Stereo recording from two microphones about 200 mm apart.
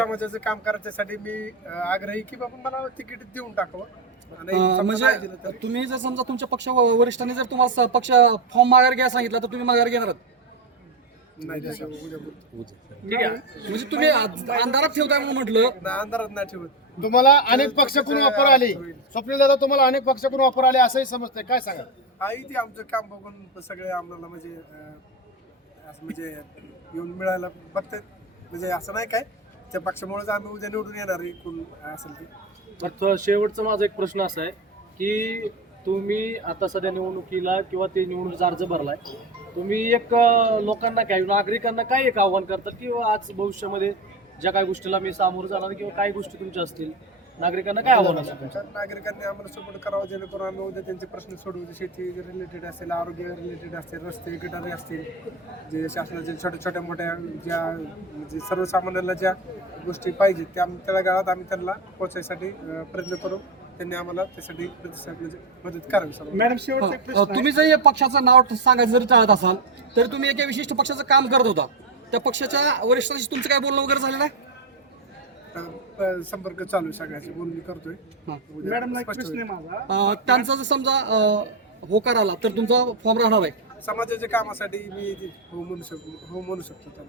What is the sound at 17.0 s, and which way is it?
A man's voice, 45° left (ahead or behind).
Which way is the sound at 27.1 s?
15° left (ahead or behind).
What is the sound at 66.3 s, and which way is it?
A man's voice, 55° right (ahead or behind).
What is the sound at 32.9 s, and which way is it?
Speech, 40° right (ahead or behind).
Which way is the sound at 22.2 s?
10° left (ahead or behind).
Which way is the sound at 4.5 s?
65° right (ahead or behind).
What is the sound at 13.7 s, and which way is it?
Speech, 65° right (ahead or behind).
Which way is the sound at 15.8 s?
5° left (ahead or behind).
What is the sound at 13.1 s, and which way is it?
A man's voice, 50° right (ahead or behind).